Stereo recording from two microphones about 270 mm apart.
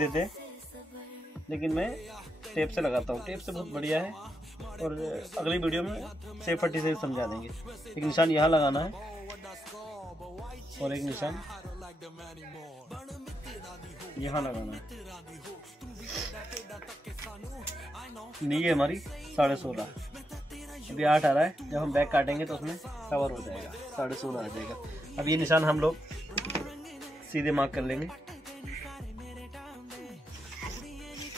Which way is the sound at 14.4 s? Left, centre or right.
Centre.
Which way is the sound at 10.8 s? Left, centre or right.
Centre.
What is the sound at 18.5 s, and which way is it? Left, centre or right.
Speech, centre.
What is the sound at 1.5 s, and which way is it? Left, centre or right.
Speech, centre.